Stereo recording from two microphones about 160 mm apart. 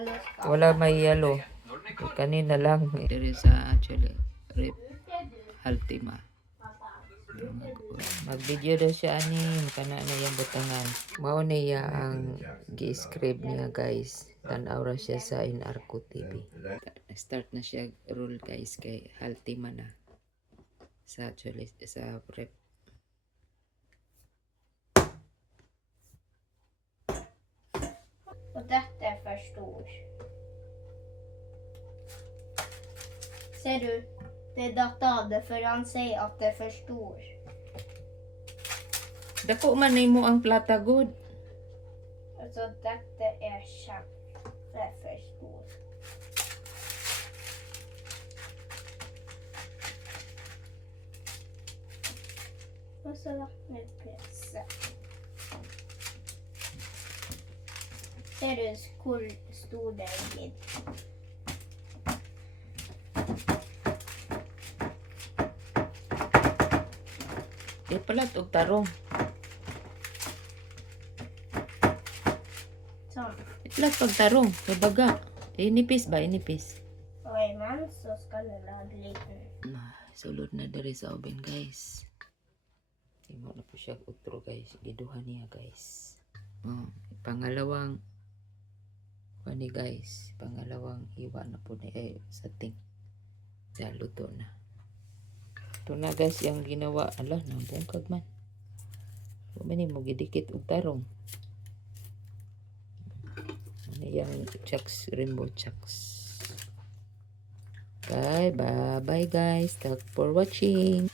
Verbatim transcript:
Wala may yellow. Kanina lang. There is uh, actually Rip Altima. Mag-video daw siya anin. Kana na yung butangan. Mao niya ang gi-scribe niya guys. Tanaw ra siya sa Inarko T V. Start na siya roll guys kay Altima na. Sa actually sa prep. Och detta är för stor. Ser du? Det är detta det för han säger att det är för stor. Dako man nimo ang plata god. Alltså detta är tjockt. Det är för stor. Och så nu pressa. Ser du hur stor den är? Eh pala og tarong. Så. Iplat pag tarong, baga. Eh nipis ba, nipis. Okay man, så ska det laga lite. Sulod na diri sa oven guys. Imo na po siya utro guys. Giduhan niya guys. Oh, pangalawang pani guys, pangalawang hiwa na po ni eh, sa ting. Sa luto na. Ito na guys yung ginawa. Ala, nabungkag man. Kumani mo gidikit og tarong. Ano yung chucks, rainbow chucks. Bye bye bye guys. Thanks for watching.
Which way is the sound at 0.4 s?
10° right (ahead or behind).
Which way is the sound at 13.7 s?
25° right (ahead or behind).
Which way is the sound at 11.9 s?
25° right (ahead or behind).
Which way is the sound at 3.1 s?
50° right (ahead or behind).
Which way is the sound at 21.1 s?
45° right (ahead or behind).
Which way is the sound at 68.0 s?
40° right (ahead or behind).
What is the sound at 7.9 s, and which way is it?
Speech, 45° right (ahead or behind).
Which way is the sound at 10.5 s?
45° right (ahead or behind).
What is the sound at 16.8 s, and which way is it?
Speech, 40° right (ahead or behind).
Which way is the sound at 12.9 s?
Centre (ahead or behind).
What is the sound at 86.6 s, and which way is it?
Speech, 50° right (ahead or behind).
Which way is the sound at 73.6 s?
45° right (ahead or behind).